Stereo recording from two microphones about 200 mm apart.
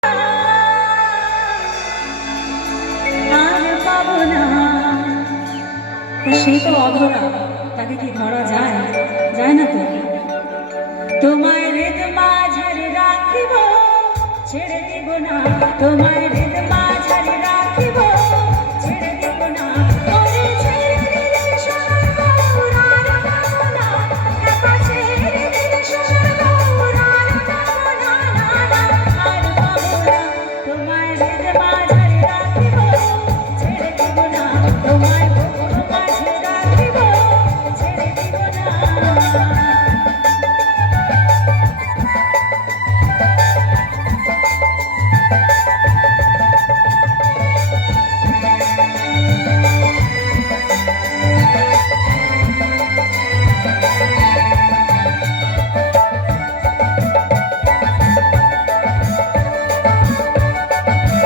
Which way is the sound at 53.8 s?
55° left (ahead or behind).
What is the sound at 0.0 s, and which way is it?
Music, 50° left (ahead or behind).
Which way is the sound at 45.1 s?
50° left (ahead or behind).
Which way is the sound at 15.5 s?
55° left (ahead or behind).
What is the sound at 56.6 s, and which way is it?
Music, 50° left (ahead or behind).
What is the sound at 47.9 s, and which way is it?
Music, 50° left (ahead or behind).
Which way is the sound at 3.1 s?
55° left (ahead or behind).